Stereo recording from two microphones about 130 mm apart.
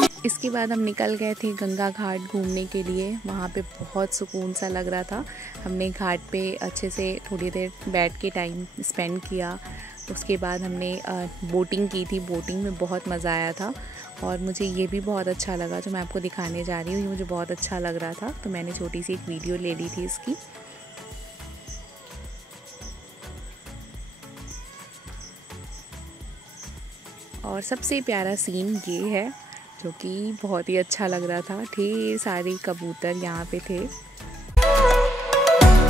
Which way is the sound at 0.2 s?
20° right (ahead or behind).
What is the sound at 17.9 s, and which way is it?
Speech, 20° right (ahead or behind).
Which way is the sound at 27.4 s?
20° right (ahead or behind).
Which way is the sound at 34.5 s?
Centre (ahead or behind).